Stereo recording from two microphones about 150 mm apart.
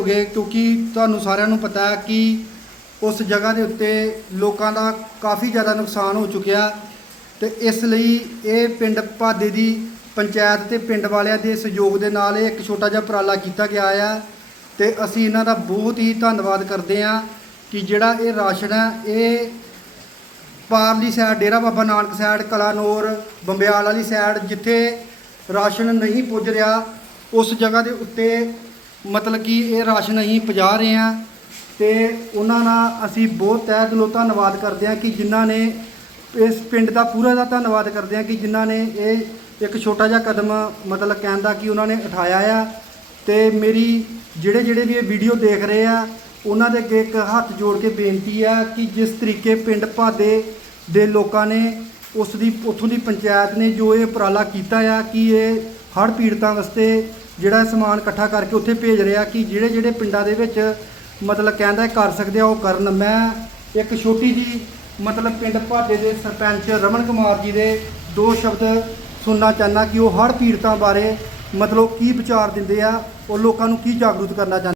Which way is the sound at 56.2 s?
20° right (ahead or behind).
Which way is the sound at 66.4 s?
25° right (ahead or behind).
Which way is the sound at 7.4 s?
30° left (ahead or behind).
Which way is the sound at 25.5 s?
10° left (ahead or behind).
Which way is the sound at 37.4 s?
20° right (ahead or behind).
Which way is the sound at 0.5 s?
35° left (ahead or behind).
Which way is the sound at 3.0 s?
20° left (ahead or behind).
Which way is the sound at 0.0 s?
40° left (ahead or behind).